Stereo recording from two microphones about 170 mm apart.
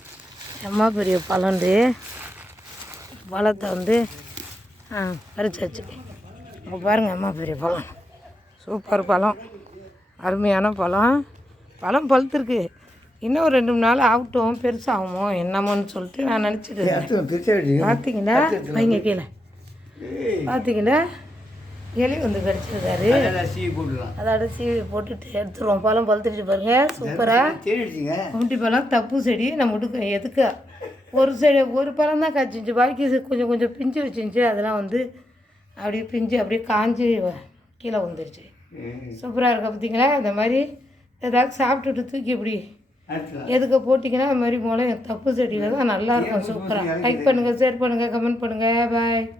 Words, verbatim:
எம்மா பெரிய பழண்டு பழத்தை வந்து ஆ பறிச்சாச்சு. அங்கே பாருங்கள் அம்மா பெரிய பழம், சூப்பர் பழம், அருமையான பழம். பழம் பழுத்துருக்கு, இன்னும் ஒரு ரெண்டு மூணு நாள் ஆகட்டும், பெருசாகுமோ என்னமோன்னு சொல்லிட்டு நான் நினச்சிட்டு இருக்கேன். பார்த்தீங்களா வைங்க கீழே, பார்த்தீங்களா எலி வந்து கடிச்சிருக்காரு. அதோட சீவி போட்டுட்டு எடுத்துருவோம். பழம் பழுத்துட்டு பாருங்க, சூப்பராக கும்டி பழம். தப்பு செடி நம்ம விட்டு எதுக்கு ஒரு செடி ஒரு பழம் தான் காய்ச்சிச்சு, பாக்கி கொஞ்சம் கொஞ்சம் பிஞ்சு வச்சுருந்துச்சு. அதெல்லாம் வந்து அப்படியே பிஞ்சு அப்படியே காஞ்சி கீழே வந்துருச்சு. சூப்பராக இருக்கா பார்த்தீங்களா? இந்த மாதிரி ஏதாவது சாப்பிட்டுட்டு தூக்கி இப்படி எதுக்கு போட்டிங்கன்னா அது மாதிரி மூலம் தப்பு செடியில் தான் நல்லாயிருக்கும். சூப்பராக லைக் பண்ணுங்கள், ஷேர் பண்ணுங்கள், கமெண்ட் பண்ணுங்கள். பாய்.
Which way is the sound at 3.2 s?
5° left (ahead or behind).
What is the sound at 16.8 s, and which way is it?
A woman's voice, 25° left (ahead or behind).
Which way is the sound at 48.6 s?
30° left (ahead or behind).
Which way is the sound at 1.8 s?
5° right (ahead or behind).